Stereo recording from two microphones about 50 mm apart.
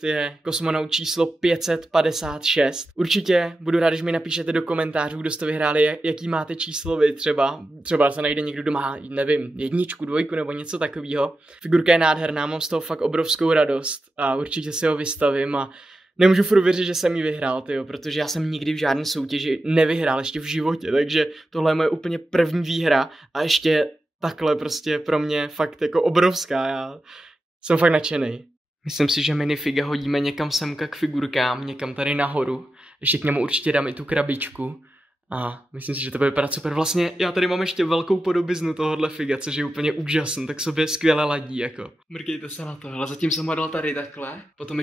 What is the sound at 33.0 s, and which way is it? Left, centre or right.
Speech, right.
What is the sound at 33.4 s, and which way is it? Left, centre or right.
Speech, right.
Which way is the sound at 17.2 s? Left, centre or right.
Right.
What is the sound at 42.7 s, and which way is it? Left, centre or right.
Speech, centre.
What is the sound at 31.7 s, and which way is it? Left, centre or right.
Speech, centre.